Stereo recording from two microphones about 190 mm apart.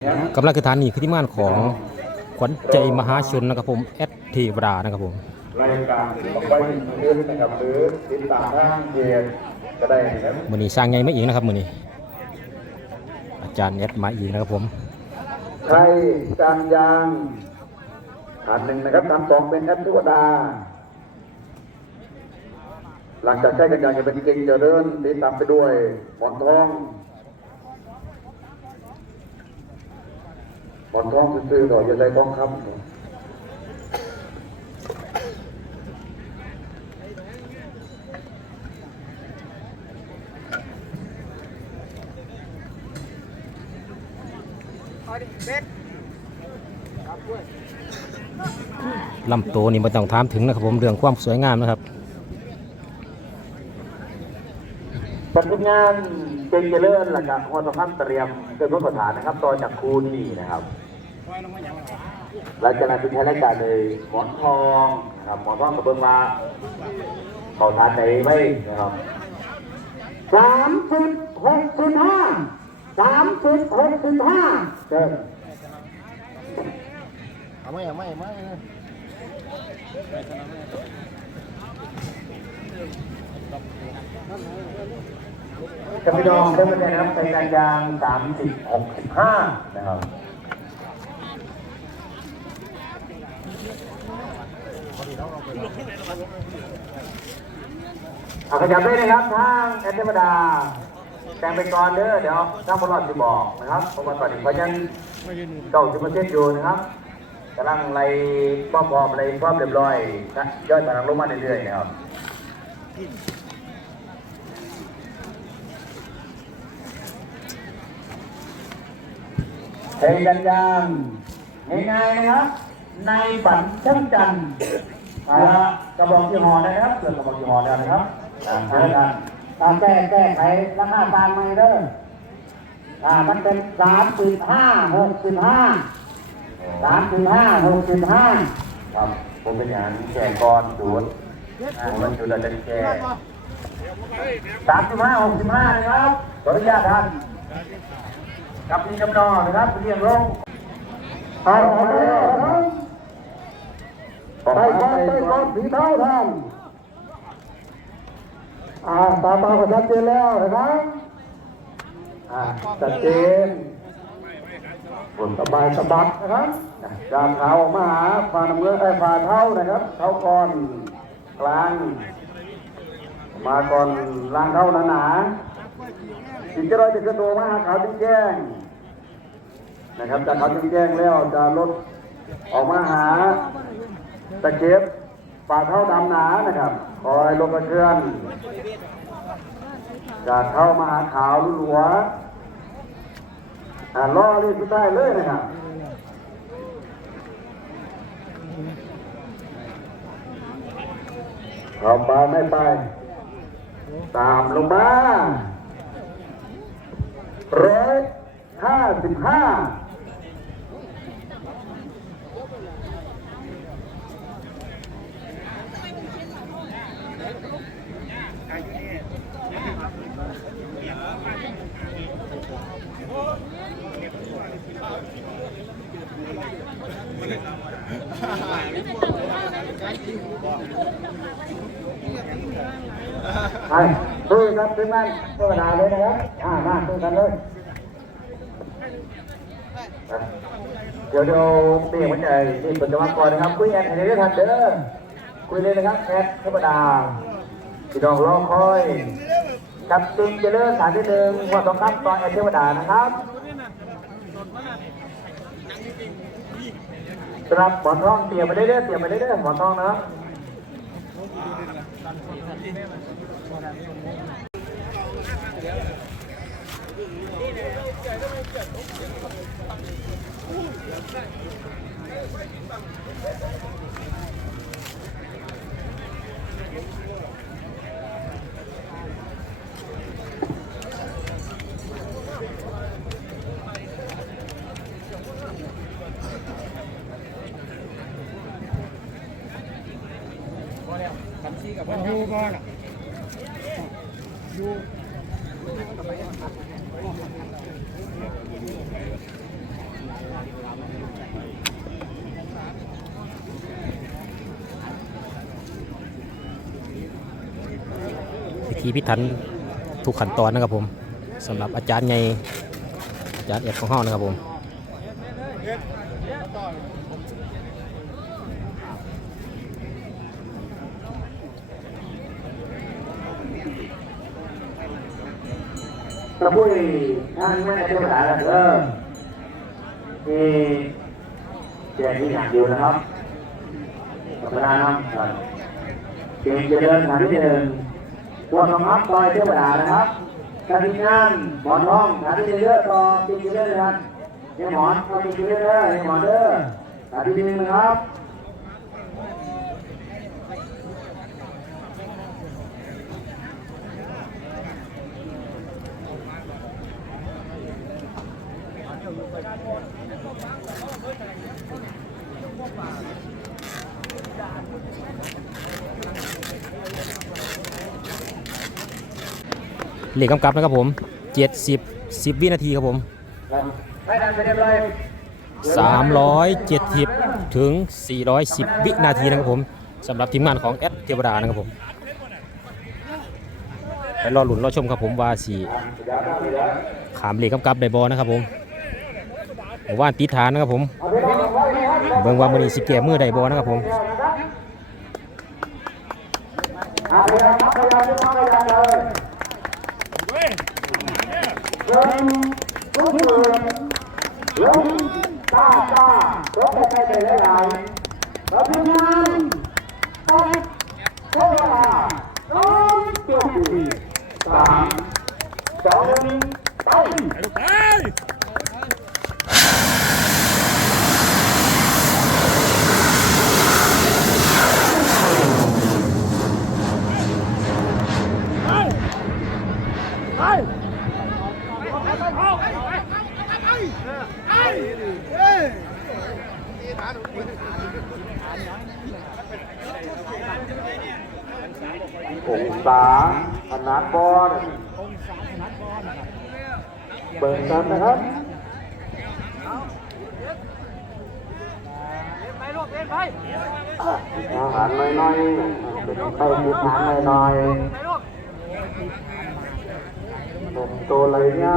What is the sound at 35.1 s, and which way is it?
Vehicle, 55° left (ahead or behind).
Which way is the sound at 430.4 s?
20° right (ahead or behind).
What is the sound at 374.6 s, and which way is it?
A man's voice, 60° left (ahead or behind).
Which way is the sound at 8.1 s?
55° right (ahead or behind).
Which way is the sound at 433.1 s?
50° right (ahead or behind).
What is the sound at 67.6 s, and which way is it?
A man's voice, 35° left (ahead or behind).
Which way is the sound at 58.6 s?
Centre (ahead or behind).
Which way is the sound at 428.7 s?
30° right (ahead or behind).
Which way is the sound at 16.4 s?
65° right (ahead or behind).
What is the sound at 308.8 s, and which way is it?
Speech, 10° left (ahead or behind).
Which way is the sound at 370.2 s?
15° left (ahead or behind).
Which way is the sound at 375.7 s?
20° left (ahead or behind).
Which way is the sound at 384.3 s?
15° left (ahead or behind).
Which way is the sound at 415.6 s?
65° right (ahead or behind).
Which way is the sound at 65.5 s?
40° left (ahead or behind).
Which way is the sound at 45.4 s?
55° right (ahead or behind).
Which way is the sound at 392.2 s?
15° left (ahead or behind).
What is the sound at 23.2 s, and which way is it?
A man's voice, 70° right (ahead or behind).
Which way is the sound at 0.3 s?
20° left (ahead or behind).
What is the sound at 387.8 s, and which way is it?
Speech, 35° left (ahead or behind).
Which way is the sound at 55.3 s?
25° right (ahead or behind).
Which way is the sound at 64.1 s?
50° left (ahead or behind).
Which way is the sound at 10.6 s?
20° left (ahead or behind).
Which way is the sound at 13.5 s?
20° left (ahead or behind).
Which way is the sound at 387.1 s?
15° left (ahead or behind).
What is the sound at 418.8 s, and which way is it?
Run, 60° right (ahead or behind).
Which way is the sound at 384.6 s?
Centre (ahead or behind).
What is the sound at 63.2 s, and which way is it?
A man's voice, 30° left (ahead or behind).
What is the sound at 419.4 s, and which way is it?
Vehicle, centre (ahead or behind).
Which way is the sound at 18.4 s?
65° right (ahead or behind).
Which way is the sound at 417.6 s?
55° right (ahead or behind).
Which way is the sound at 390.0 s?
Centre (ahead or behind).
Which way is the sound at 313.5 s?
20° left (ahead or behind).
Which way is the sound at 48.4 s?
15° left (ahead or behind).